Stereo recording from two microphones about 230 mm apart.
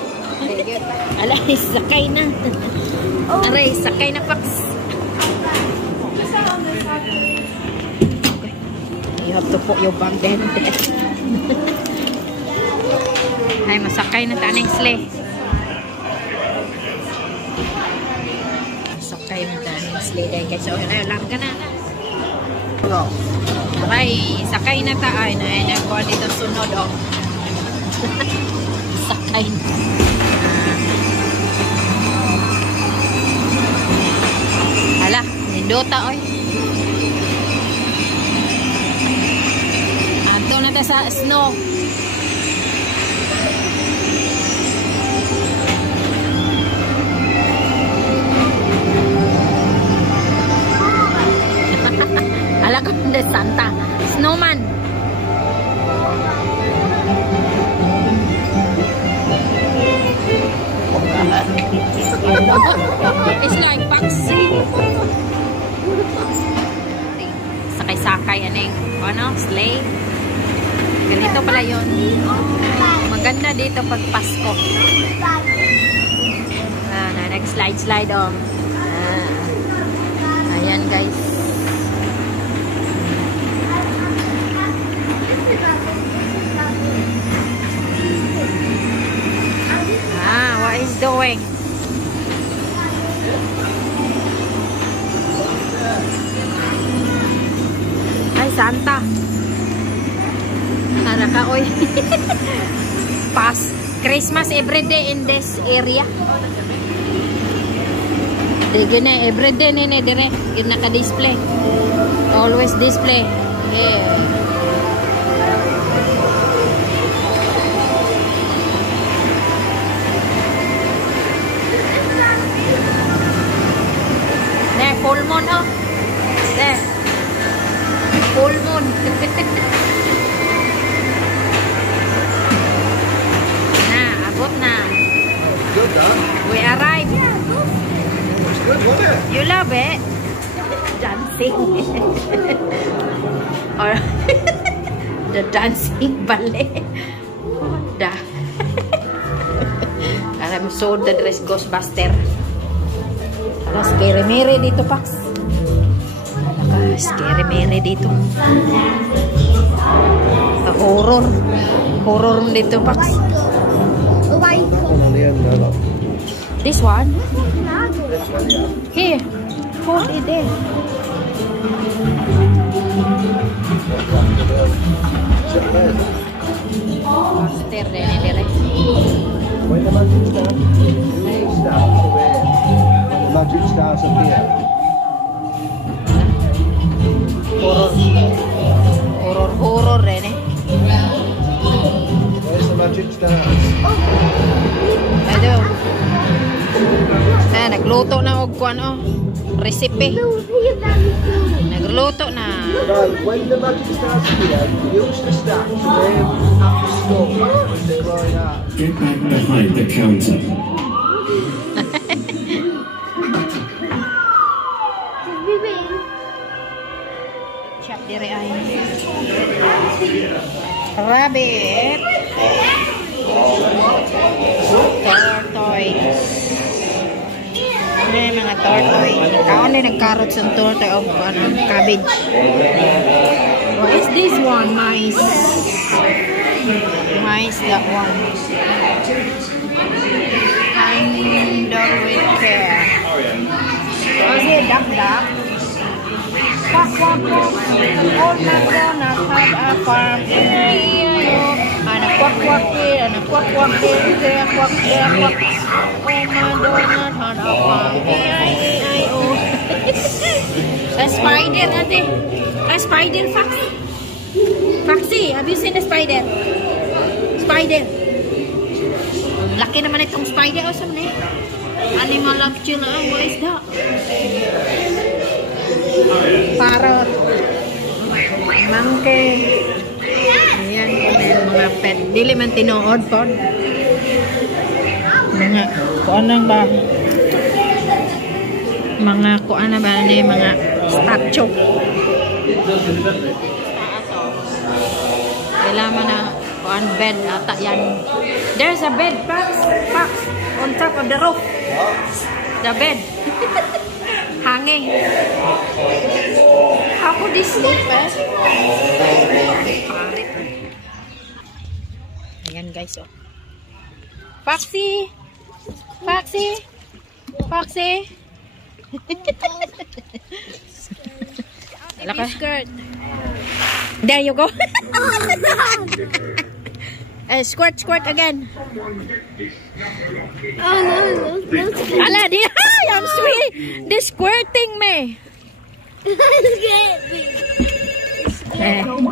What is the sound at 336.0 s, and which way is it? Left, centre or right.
Speech, left.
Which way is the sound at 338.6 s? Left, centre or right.
Centre.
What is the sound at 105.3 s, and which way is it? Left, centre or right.
A woman's voice, centre.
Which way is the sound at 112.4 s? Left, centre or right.
Centre.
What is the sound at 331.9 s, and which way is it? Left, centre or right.
Speech, centre.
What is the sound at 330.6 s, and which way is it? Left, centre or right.
Speech, centre.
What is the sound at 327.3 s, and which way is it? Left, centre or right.
Speech, centre.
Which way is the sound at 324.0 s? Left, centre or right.
Centre.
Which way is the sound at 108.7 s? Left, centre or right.
Centre.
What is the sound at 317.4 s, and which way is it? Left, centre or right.
Speech, centre.